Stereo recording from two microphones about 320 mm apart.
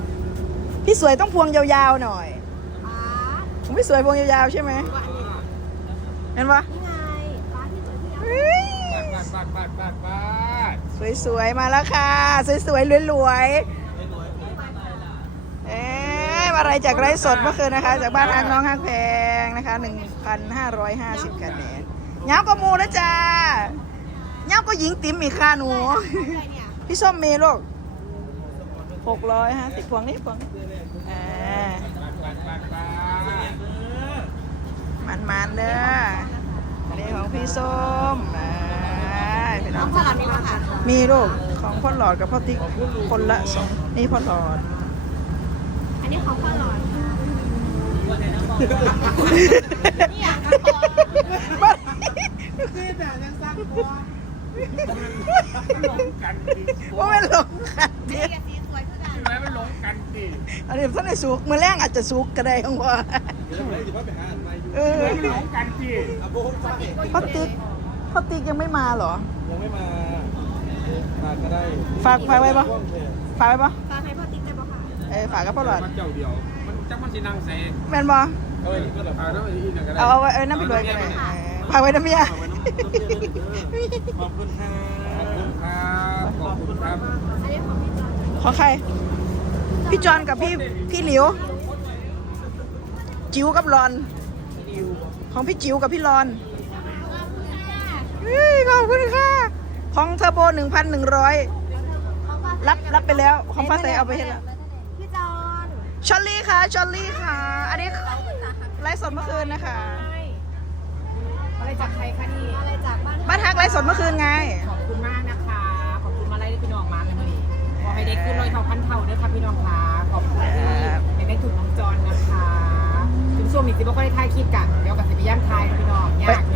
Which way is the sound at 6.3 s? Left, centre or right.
Right.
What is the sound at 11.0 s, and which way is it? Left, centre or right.
Speech, centre.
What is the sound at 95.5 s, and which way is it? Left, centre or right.
A man's voice, centre.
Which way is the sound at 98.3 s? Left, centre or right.
Centre.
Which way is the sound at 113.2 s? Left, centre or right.
Centre.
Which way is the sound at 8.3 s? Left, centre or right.
Centre.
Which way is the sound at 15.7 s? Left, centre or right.
Centre.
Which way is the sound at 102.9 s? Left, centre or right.
Right.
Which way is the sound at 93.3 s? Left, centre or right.
Centre.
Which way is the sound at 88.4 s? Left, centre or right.
Right.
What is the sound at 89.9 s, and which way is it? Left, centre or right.
A man's voice, centre.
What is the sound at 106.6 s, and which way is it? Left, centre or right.
Speech, centre.